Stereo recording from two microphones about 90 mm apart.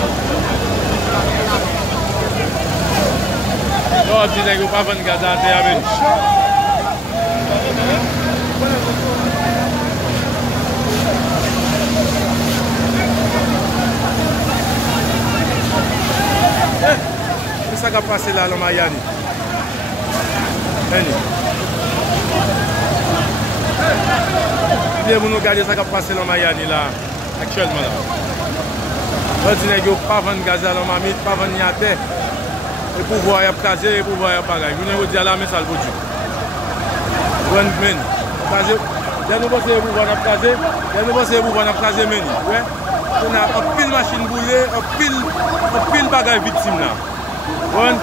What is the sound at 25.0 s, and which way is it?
Speech, 30° left (ahead or behind).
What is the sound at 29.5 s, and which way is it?
Speech, 20° left (ahead or behind).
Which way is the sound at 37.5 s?
25° left (ahead or behind).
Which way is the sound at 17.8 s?
30° left (ahead or behind).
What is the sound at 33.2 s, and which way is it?
Speech, 30° left (ahead or behind).